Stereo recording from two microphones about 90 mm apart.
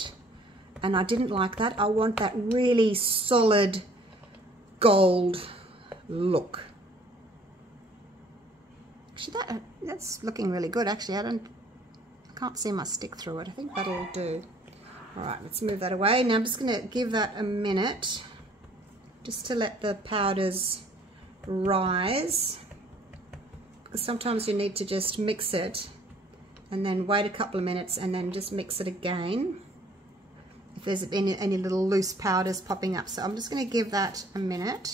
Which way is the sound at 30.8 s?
60° right (ahead or behind).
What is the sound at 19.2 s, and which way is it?
A woman's voice, 65° right (ahead or behind).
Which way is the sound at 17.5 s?
60° right (ahead or behind).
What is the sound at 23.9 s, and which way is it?
A woman's voice, 90° right.